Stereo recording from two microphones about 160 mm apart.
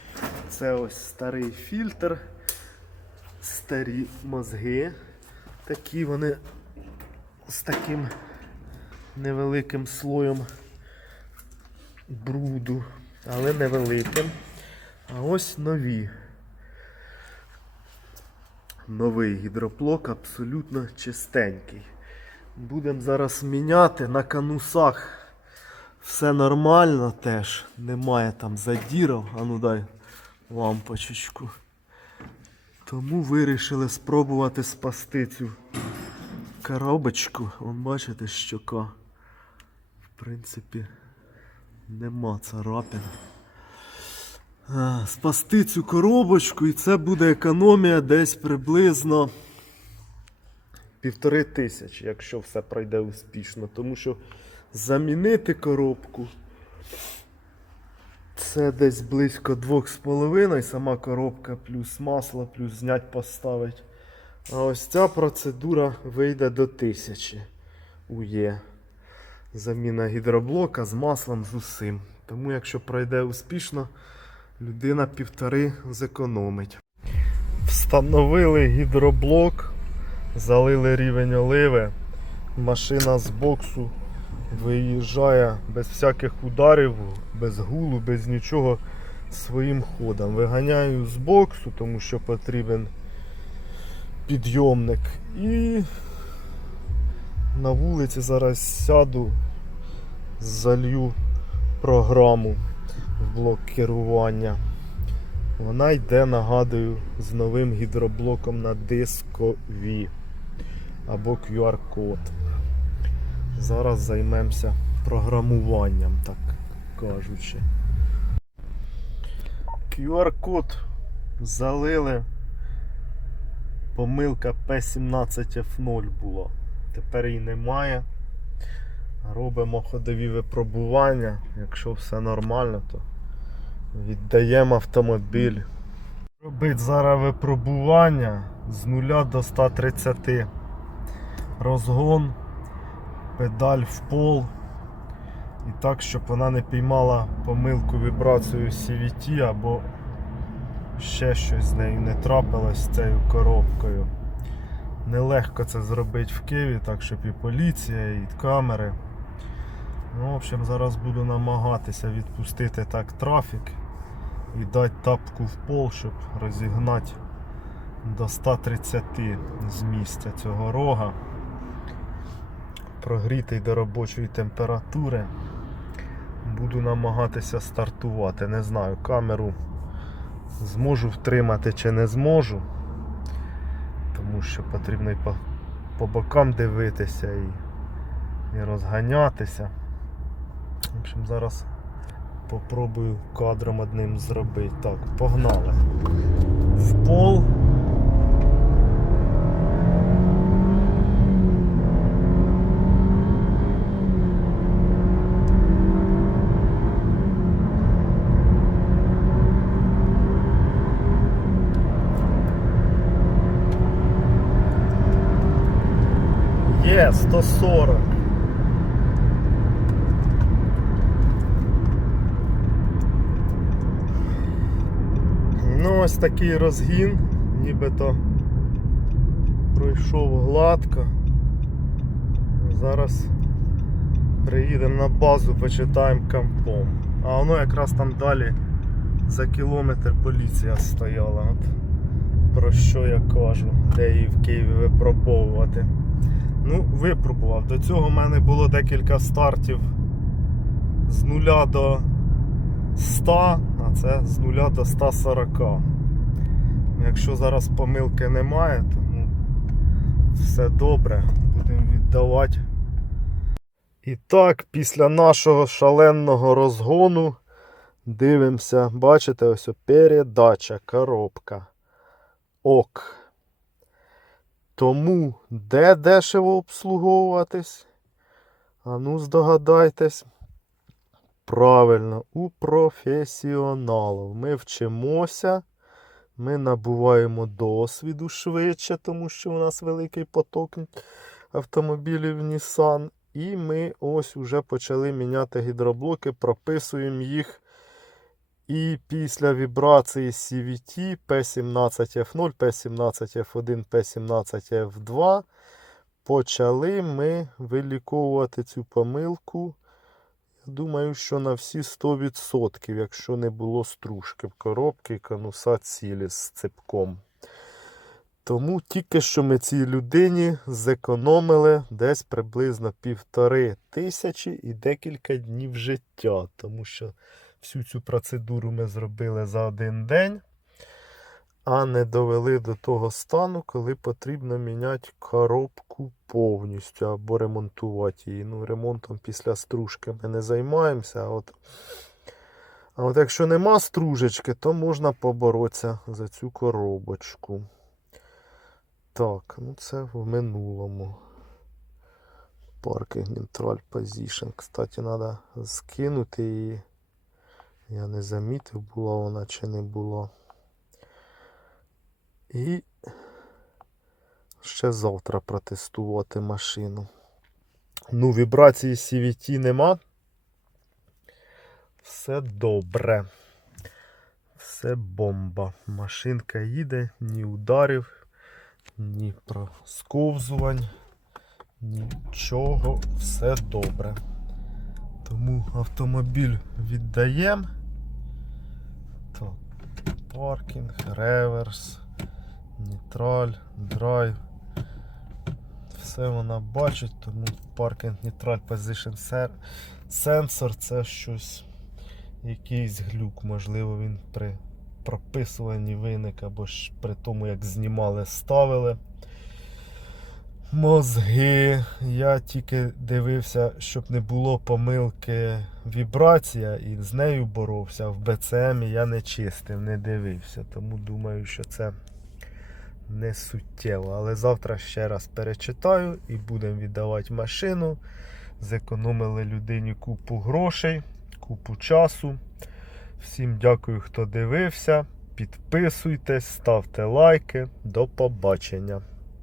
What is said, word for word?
Це ось старий фільтр, старі мозги. Такі вони з таким невеликим слоєм бруду, але невеликим. А ось нові. Новий гідроблок, абсолютно чистенький. Будемо зараз міняти. На конусах все нормально теж. Немає там задірів. А ну дай лампочку. Тому вирішили спробувати спасти цю коробочку. Вон бачите, щока. В принципі, нема царапин. Спасти цю коробочку, і це буде економія десь приблизно півтори тисячі, якщо все пройде успішно. Тому що замінити коробку це десь близько двох з половиною, сама коробка плюс масло, плюс знять поставить. А ось ця процедура вийде до тисячі у Є. Заміна гідроблока з маслом, з усім. Тому якщо пройде успішно, людина півтори зекономить. Встановили гідроблок, залили рівень оливи. Машина з боксу виїжджає без всяких ударів, без гулу, без нічого своїм ходом. Виганяю з боксу, тому що потрібен підйомник. І на вулиці зараз сяду, залью програму в блок керування. Вона йде, нагадую, з новим гідроблоком на дискові або кью ар-код. Зараз займемося програмуванням, так кажучи. кью ар-код залили. Помилка пі сімнадцять еф нуль була. Тепер її немає. Робимо ходові випробування. Якщо все нормально, то віддаємо автомобіль. Робить зараз випробування з нуля до ста тридцяти. Розгон, педаль в пол. І так, щоб вона не піймала помилку, вібрацію сі ві ті або ще щось з нею не трапилось з цією коробкою. Нелегко це зробити в Києві, так щоб і поліція, і камери. Ну, в общем, зараз буду намагатися відпустити так трафік і дати тапку в пол, щоб розігнати до ста тридцяти з місця цього рога. Прогрітий до робочої температури. Буду намагатися стартувати. Не знаю, камеру зможу втримати чи не зможу. Тому що потрібно і по, по бокам дивитися і, і розганятися. В общем, зараз попробую кадром одним зробити. Так, погнали. В пол. Є, сто сорок. Ну, ось такий розгін, нібито пройшов гладко. Зараз приїдемо на базу, почитаємо компом. А воно якраз там далі за кілометр поліція стояла. От про що я кажу, де її в Києві випробовувати. Ну, випробував. До цього в мене було декілька стартів з нуля до ста, а це з нуля до ста сорока. Якщо зараз помилки немає, то ну, все добре, будемо віддавати. І так, після нашого шаленого розгону дивимося, бачите, ось передача, коробка. Ок. Тому де дешево обслуговуватись? А ну здогадайтесь. Правильно, у професіоналів. Ми вчимося, ми набуваємо досвіду швидше, тому що у нас великий поток автомобілів Nissan. І ми ось уже почали міняти гідроблоки, прописуємо їх. І після вібрації сі ві ті пі сімнадцять еф нуль, пі сімнадцять еф один, пі сімнадцять еф два почали ми виліковувати цю помилку. Думаю, що на всі сто відсотків, якщо не було стружки в коробці, конуса цілі з ципком. Тому тільки що ми цій людині зекономили десь приблизно півтори тисячі і декілька днів життя. Тому що всю цю процедуру ми зробили за один день, а не довели до того стану, коли потрібно міняти коробку повністю або ремонтувати її. Ну, ремонтом після стружки ми не займаємося. А от, а от якщо нема стружечки, то можна поборотися за цю коробочку. Так, ну це в минулому. Parking Neutral Position. Кстати, треба скинути її. Я не замітив, була вона чи не була. І ще завтра протестувати машину. Ну, вібрації сі ві ті нема. Все добре. Все бомба. Машинка їде, ні ударів, ні просковзувань, нічого, все добре. Тому автомобіль віддаємо. Так, паркінг, реверс, нейтраль, драйв. Все вона бачить, тому паркінг нейтраль позишн сенсор це щось, якийсь глюк. Можливо, він при прописуванні виник, або ж при тому, як знімали, ставили мозги. Я тільки дивився, щоб не було помилки вібрація, і з нею боровся. В бе це ем я не чистив, не дивився. Тому думаю, що це не суттєво. Але завтра ще раз перечитаю і будемо віддавати машину. Зекономили людині купу грошей, купу часу. Всім дякую, хто дивився. Підписуйтесь, ставте лайки. До побачення.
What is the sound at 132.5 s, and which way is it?
A man's voice, 25° right (ahead or behind).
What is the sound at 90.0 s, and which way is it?
Speech, 45° left (ahead or behind).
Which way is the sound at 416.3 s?
40° right (ahead or behind).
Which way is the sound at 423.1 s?
Centre (ahead or behind).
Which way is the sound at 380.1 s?
45° right (ahead or behind).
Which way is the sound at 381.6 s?
Centre (ahead or behind).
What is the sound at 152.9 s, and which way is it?
Speech, 20° left (ahead or behind).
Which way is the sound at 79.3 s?
25° left (ahead or behind).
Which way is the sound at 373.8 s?
20° left (ahead or behind).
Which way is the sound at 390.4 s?
35° right (ahead or behind).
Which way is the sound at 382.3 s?
40° right (ahead or behind).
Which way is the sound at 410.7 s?
40° right (ahead or behind).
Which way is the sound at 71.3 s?
Centre (ahead or behind).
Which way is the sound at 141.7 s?
40° left (ahead or behind).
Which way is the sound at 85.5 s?
Centre (ahead or behind).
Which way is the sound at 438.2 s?
20° right (ahead or behind).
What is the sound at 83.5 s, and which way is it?
Speech, 40° right (ahead or behind).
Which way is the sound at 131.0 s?
10° left (ahead or behind).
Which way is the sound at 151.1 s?
Centre (ahead or behind).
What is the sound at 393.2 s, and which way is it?
Speech, 30° right (ahead or behind).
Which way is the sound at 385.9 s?
40° right (ahead or behind).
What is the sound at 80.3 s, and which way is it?
A man's voice, centre (ahead or behind).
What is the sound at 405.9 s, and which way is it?
Speech, 55° right (ahead or behind).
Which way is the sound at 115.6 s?
40° left (ahead or behind).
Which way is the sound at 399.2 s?
30° right (ahead or behind).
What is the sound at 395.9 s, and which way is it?
Speech, 40° right (ahead or behind).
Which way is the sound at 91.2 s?
25° left (ahead or behind).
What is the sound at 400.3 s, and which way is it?
Speech, 45° right (ahead or behind).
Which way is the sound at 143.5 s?
Centre (ahead or behind).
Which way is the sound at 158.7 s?
25° left (ahead or behind).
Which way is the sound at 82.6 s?
30° right (ahead or behind).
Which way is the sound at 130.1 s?
45° left (ahead or behind).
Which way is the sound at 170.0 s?
Centre (ahead or behind).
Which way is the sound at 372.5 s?
Centre (ahead or behind).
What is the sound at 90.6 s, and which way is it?
Speech, 55° left (ahead or behind).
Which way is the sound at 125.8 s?
5° left (ahead or behind).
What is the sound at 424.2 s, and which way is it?
Speech, 25° right (ahead or behind).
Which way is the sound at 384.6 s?
35° right (ahead or behind).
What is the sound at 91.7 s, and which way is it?
Speech, 10° left (ahead or behind).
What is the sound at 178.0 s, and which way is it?
Speech, 10° left (ahead or behind).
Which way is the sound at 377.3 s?
Centre (ahead or behind).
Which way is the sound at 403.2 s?
40° right (ahead or behind).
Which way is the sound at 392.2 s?
40° right (ahead or behind).